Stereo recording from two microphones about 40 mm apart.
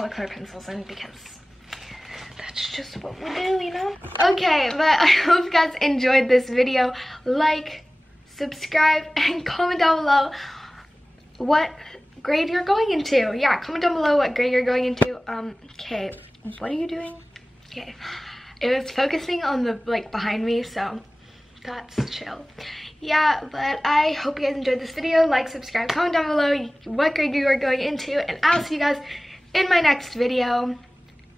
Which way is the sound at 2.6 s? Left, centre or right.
Centre.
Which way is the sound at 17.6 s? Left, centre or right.
Centre.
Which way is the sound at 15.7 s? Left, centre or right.
Centre.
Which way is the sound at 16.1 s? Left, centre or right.
Left.